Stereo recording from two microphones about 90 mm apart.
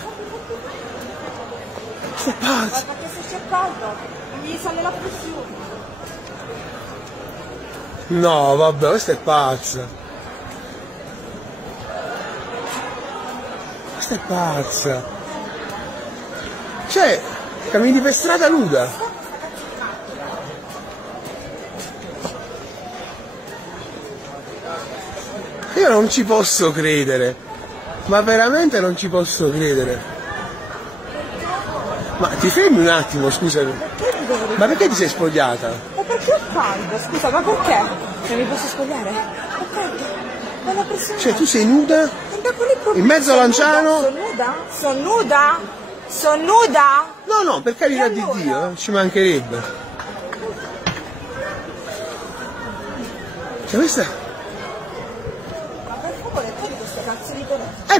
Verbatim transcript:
C'est pas... Perché se c'è caldo, mi sale la pressione. No, vabbè, questa è pazza. Questa è pazza. Cioè, cammini per strada nuda. Io non ci posso credere. Ma veramente non ci posso credere. Ma ti fermi un attimo, scusami. Perché ma perché ti sei spogliata? Ma perché ho caldo, scusa, ma perché? Non mi posso spogliare? Ho caldo. Ma la pressione... Cioè tu sei nuda? In mezzo a Lanciano? Sono nuda? Sono nuda? Sono nuda? No, no, per carità di Dio, ci mancherebbe. Cioè questa... Ma per favore, togli queste cazzo di colore.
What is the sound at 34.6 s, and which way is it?
Speech, centre (ahead or behind).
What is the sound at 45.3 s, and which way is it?
A woman's voice, centre (ahead or behind).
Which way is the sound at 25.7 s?
Centre (ahead or behind).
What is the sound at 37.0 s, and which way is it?
Speech, 20° left (ahead or behind).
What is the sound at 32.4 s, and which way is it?
Speech, 20° left (ahead or behind).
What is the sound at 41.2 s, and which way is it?
A woman's voice, centre (ahead or behind).